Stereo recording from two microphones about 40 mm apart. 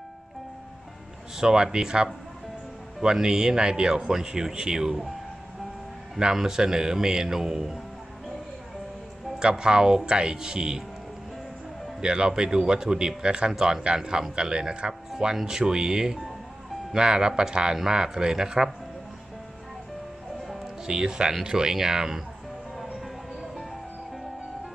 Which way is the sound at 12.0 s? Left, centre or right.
Right.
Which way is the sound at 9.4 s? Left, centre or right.
Right.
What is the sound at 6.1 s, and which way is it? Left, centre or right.
Speech, centre.